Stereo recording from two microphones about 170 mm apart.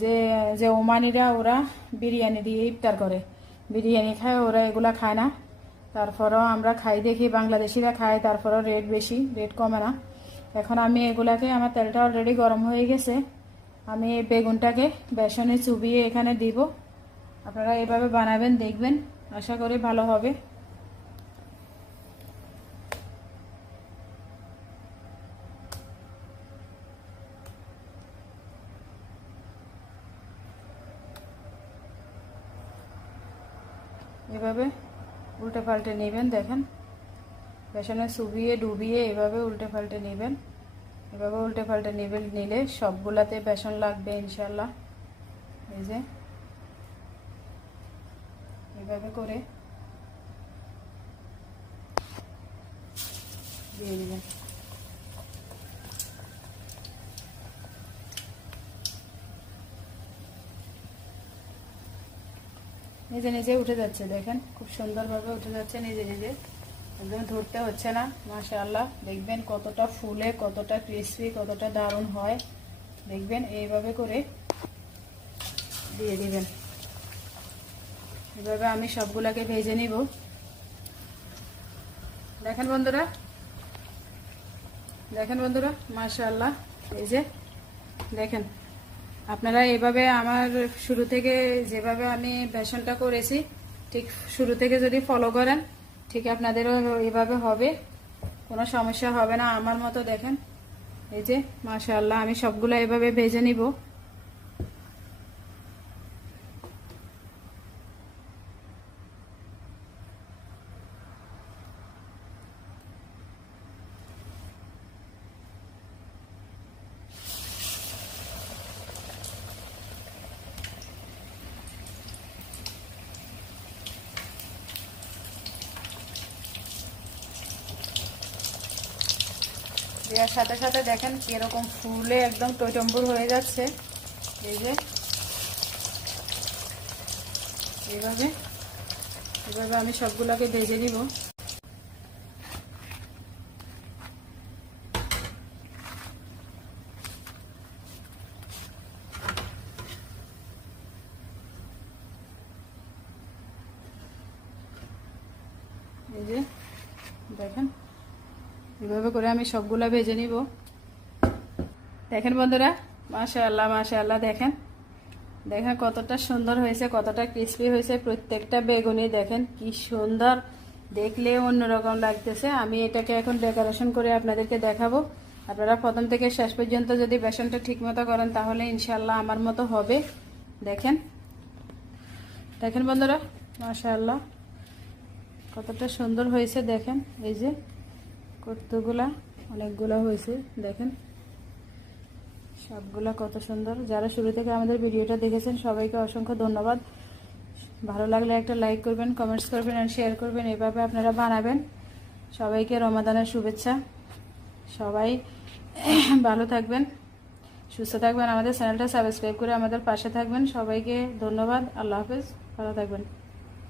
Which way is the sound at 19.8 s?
10° left (ahead or behind).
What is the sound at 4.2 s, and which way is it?
A woman's voice, 15° left (ahead or behind).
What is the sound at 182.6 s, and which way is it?
A woman's voice, centre (ahead or behind).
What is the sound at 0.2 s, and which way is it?
A woman's voice, 15° left (ahead or behind).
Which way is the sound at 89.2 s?
Centre (ahead or behind).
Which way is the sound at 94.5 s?
10° right (ahead or behind).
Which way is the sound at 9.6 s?
15° left (ahead or behind).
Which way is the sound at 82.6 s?
5° right (ahead or behind).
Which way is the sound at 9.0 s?
15° right (ahead or behind).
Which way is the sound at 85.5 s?
25° right (ahead or behind).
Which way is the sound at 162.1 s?
10° right (ahead or behind).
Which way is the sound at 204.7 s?
5° right (ahead or behind).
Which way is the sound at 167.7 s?
10° left (ahead or behind).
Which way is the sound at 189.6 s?
15° left (ahead or behind).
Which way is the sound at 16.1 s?
15° left (ahead or behind).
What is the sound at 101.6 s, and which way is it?
Speech, 5° right (ahead or behind).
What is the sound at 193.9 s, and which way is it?
A woman's voice, 10° left (ahead or behind).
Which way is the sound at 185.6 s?
5° right (ahead or behind).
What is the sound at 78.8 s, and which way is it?
Speech, 5° left (ahead or behind).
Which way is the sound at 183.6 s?
20° right (ahead or behind).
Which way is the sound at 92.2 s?
25° right (ahead or behind).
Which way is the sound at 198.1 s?
10° left (ahead or behind).